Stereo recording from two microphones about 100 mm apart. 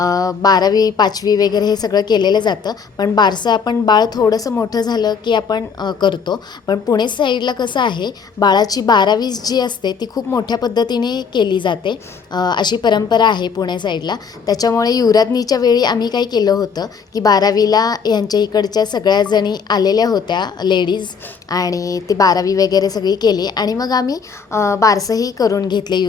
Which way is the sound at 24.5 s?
30° left (ahead or behind).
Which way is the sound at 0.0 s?
35° left (ahead or behind).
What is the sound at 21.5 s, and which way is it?
A woman's voice, 35° left (ahead or behind).